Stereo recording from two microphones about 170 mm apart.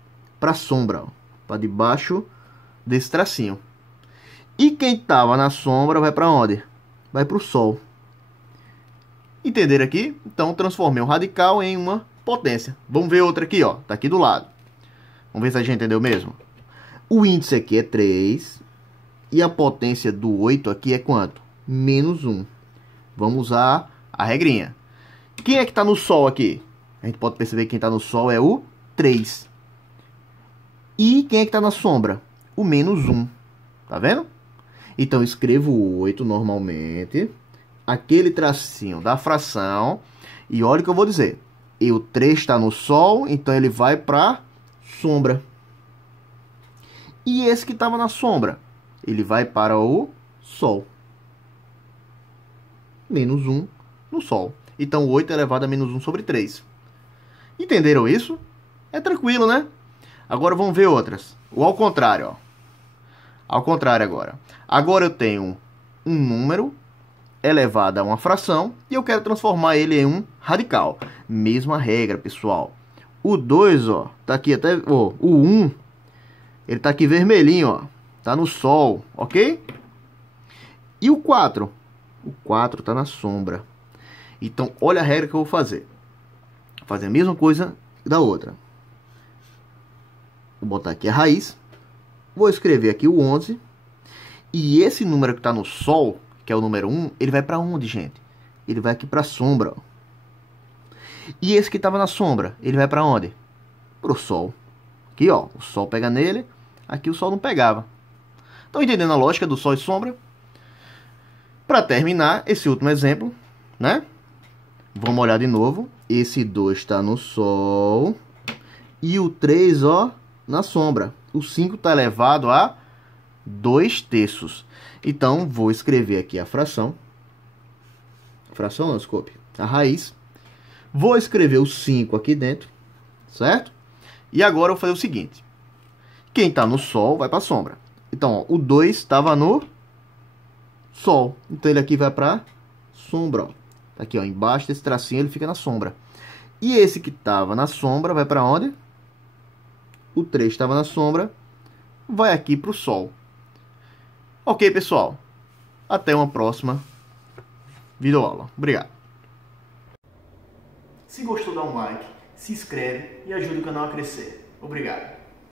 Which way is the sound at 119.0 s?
20° right (ahead or behind).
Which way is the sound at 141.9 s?
30° right (ahead or behind).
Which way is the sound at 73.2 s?
15° right (ahead or behind).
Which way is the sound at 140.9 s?
25° right (ahead or behind).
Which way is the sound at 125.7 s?
20° right (ahead or behind).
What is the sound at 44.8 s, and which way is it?
Speech, 40° right (ahead or behind).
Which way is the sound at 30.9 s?
15° right (ahead or behind).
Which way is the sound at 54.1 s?
5° right (ahead or behind).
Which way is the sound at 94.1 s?
10° right (ahead or behind).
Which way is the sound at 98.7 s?
20° right (ahead or behind).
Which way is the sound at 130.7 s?
10° right (ahead or behind).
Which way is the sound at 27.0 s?
15° right (ahead or behind).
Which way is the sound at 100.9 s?
10° right (ahead or behind).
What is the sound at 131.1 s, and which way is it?
Speech, 25° right (ahead or behind).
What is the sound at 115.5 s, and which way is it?
Speech, 20° right (ahead or behind).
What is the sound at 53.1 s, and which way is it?
Speech, 35° right (ahead or behind).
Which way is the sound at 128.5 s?
40° right (ahead or behind).